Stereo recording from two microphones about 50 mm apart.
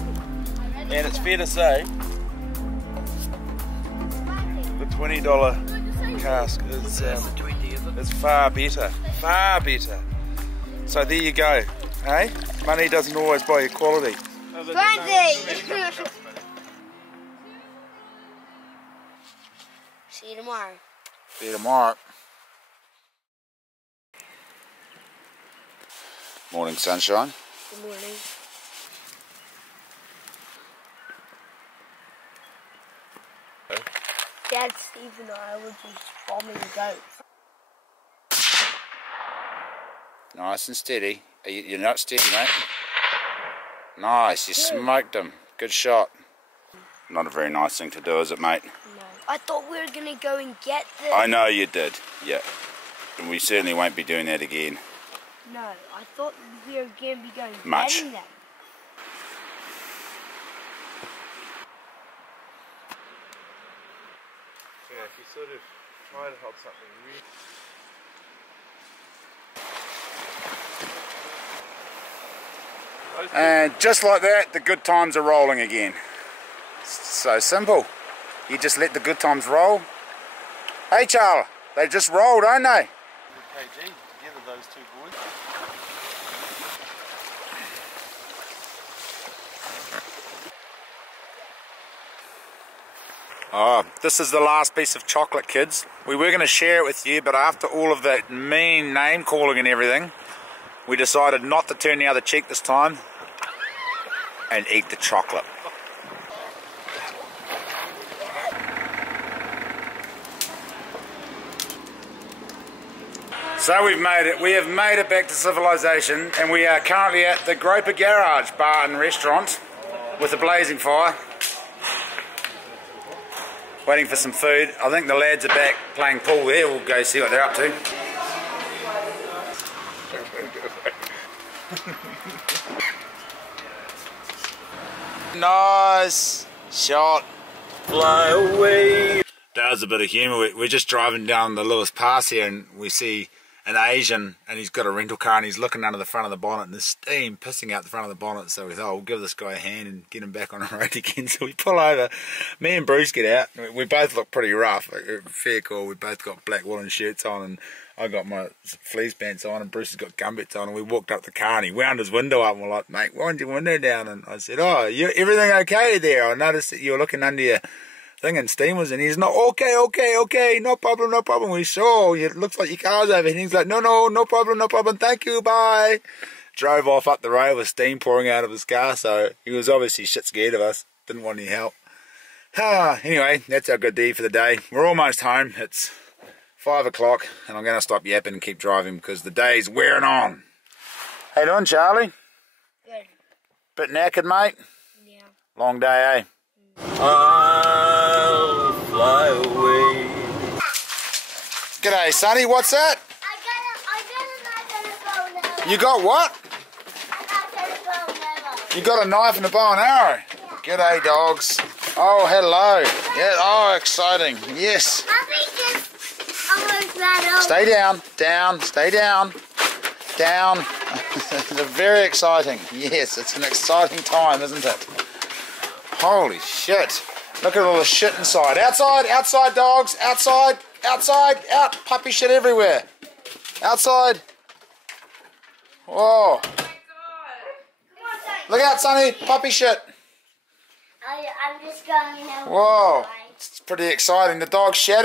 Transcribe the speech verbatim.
And it's fair to say the twenty dollar cask is um, is far better, far better. So there you go, hey? Money doesn't always buy you quality. twenty! See you tomorrow. See you tomorrow. Morning, sunshine. Good morning. Dad, Steve and I were just bombing goats. Nice and steady. Are you, you're not steady, mate. Nice, you Good. smoked them. Good shot. Not a very nice thing to do, is it, mate? No. I thought we were going to go and get them. I know you did, yeah. And we certainly won't be doing that again. No, I thought we were going to be going Much. getting them. Yeah, if you sort of try to hold something really... And just like that, the good times are rolling again. So simple. You just let the good times roll. Hey Charles, they just roll, don't they? K G, together those two boys. Oh, this is the last piece of chocolate, kids. We were going to share it with you, but after all of that mean name calling and everything, we decided not to turn the other cheek this time and eat the chocolate. So we've made it. We have made it back to civilization, and we are currently at the Groper Garage Bar and Restaurant with a blazing fire, waiting for some food. I think the lads are back playing pool there. We'll go see what they're up to. Nice shot. Fly away. That was a bit of humour. We're just driving down the Lewis Pass here, and we see an Asian, and he's got a rental car, and he's looking under the front of the bonnet, and there's steam pissing out the front of the bonnet. So we thought, oh, we'll give this guy a hand and get him back on the road again. So we pull over. Me and Bruce get out. We both look pretty rough. Fair call. We both got black woolen shirts on, and I got my fleece pants on, and Bruce has got gumboots on, and we walked up the car, and he wound his window up, and we're like, mate, wind your window down. And I said, oh, you, everything okay there? I noticed that you were looking under your thing and steam was in. He's not, okay, okay, okay, no problem, no problem. We saw, it looks like your car's over here. He's like, no, no, no problem, no problem, thank you, bye. Drove off up the road with steam pouring out of his car, so he was obviously shit scared of us. Didn't want any help. Ah, anyway, that's our good deed for the day. We're almost home. It's five o'clock, and I'm going to stop yapping and keep driving because the day's wearing on. How you doing, Charlie? Good. Bit knackered, mate? Yeah. Long day, eh? I'll fly away. G'day, Sonny. What's that? I got a, I got a knife and a bow and arrow. You got what? A knife and a bow and arrow. You got a knife and a bow and arrow? Yeah. G'day, dogs. Oh, hello. Yeah. Oh, exciting. Yes. I just almost ran over. Stay down. Down. Stay down. Down. Very exciting. Yes, it's an exciting time, isn't it? Holy shit. Look at all the shit inside. Outside, outside dogs, outside, outside, out. Puppy shit everywhere. Outside. Whoa. Oh my God. Look out, Sonny, puppy shit. I, I'm just going now. Whoa. It's pretty exciting. The dog's shouting.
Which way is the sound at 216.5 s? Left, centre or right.
Centre.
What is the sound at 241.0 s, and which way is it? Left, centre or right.
A child's voice, right.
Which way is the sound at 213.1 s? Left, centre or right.
Centre.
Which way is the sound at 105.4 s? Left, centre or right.
Right.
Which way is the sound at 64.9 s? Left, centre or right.
Right.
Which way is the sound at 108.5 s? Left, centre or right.
Right.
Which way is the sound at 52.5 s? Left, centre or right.
Right.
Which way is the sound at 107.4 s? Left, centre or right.
Right.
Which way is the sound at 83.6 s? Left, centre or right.
Right.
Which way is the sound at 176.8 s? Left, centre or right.
Centre.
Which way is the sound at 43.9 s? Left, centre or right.
Centre.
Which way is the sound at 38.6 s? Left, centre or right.
Right.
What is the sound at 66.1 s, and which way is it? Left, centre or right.
Speech, right.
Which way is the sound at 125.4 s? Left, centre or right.
Right.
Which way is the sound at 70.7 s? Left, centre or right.
Right.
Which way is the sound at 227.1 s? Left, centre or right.
Right.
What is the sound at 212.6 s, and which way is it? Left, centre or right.
Speech, centre.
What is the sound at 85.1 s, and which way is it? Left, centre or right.
Boat, right.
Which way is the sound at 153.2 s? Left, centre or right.
Right.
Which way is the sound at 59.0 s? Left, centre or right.
Right.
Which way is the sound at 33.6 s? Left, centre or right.
Right.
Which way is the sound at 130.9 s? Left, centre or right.
Centre.